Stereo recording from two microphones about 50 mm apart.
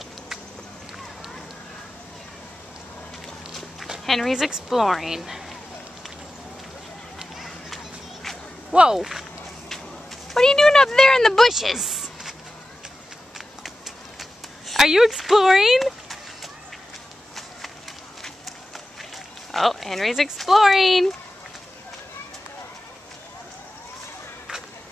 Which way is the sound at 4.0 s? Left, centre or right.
Centre.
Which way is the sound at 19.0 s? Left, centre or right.
Centre.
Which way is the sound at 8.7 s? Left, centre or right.
Centre.